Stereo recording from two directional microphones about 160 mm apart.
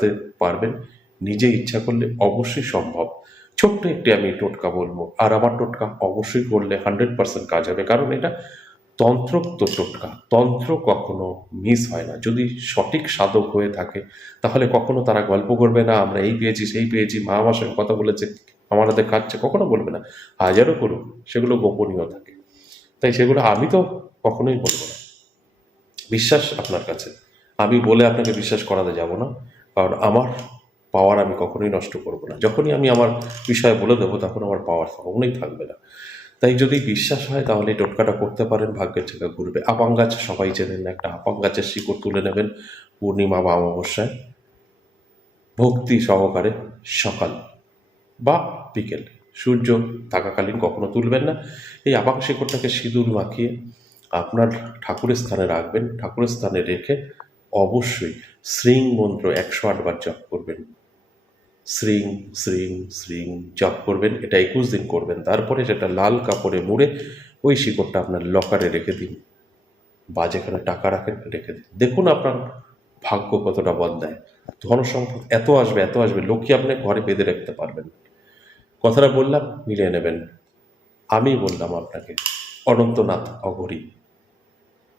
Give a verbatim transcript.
আসতে পারবেন। নিজে ইচ্ছা করলে অবশ্যই সম্ভব। ছোট্ট একটি আমি টোটকা বলবো, আর আমার টোটকা অবশ্যই করলে হান্ড্রেড পার্সেন্ট কাজ হবে, কারণ এটা তন্ত্রোক্ত টোটকা। তন্ত্র কখনো মিস হয় না। যদি সঠিক সাধক হয়ে থাকে তাহলে কখনো তারা গল্প করবে না আমরা এই পেয়েছি সেই পেয়েছি, মা আমার সঙ্গে কথা বলেছে, আমার হাতে কাটছে, কখনো বলবে না। হাজারও করুক, সেগুলো গোপনীয় থাকে, তাই সেগুলো আমি তো কখনোই বলবো না। বিশ্বাস আপনার কাছে, আমি বলে আপনাকে বিশ্বাস করাতে যাব না, কারণ আমার পাওয়ার আমি কখনোই নষ্ট করব না। যখনই আমি আমার বিষয়ে বলে দেবো তখন আমার পাওয়ার কখনোই থাকবে না। তাই যদি বিশ্বাস হয় তাহলে এই টোটকাটা করতে পারেন, ভাগ্যের চাকা ঘুরবে। আপাং গাছ সবাই চেনেন, একটা আপাং গাছের শিকড় তুলে নেবেন পূর্ণিমা বা অমাবস্যায় ভক্তি সহকারে সকাল বা বিকেল সূর্য থাকাকালীন কখনো তুলবেন না। এই আপাং শিকড়টাকে সিঁদুর মাখিয়ে আপনার ঠাকুরের স্থানে রাখবেন। ঠাকুরের স্থানে রেখে অবশ্যই শ্রীং মন্ত্র একশো আটবার জপ করবেন। শ্রীং শ্রীং শ্রীং জপ করবেন, এটা একুশ দিন করবেন। তারপরে সেটা লাল কাপড়ে মুড়ে ওই শিকড়টা আপনার লকারে রেখে দিন, বা যেখানে টাকা রাখেন রেখে দিন। দেখুন আপনার ভাগ্য কতটা বদলায়। ধন সম্পদ এত আসবে এত আসবে, লক্ষ্মী আপনি ঘরে বেঁধে রাখতে পারবেন। কথাটা বললাম, মিলিয়ে নেবেন। আমি বললাম আপনাকে অনন্তনাথ অঘরী।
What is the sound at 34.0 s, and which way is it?
Speech, 5° right (ahead or behind).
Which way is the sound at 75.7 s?
15° right (ahead or behind).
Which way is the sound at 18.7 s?
15° right (ahead or behind).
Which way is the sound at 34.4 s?
15° right (ahead or behind).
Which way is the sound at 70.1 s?
20° right (ahead or behind).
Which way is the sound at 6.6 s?
15° right (ahead or behind).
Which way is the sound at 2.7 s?
5° right (ahead or behind).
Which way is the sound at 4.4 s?
5° left (ahead or behind).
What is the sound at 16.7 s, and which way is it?
Speech, 10° right (ahead or behind).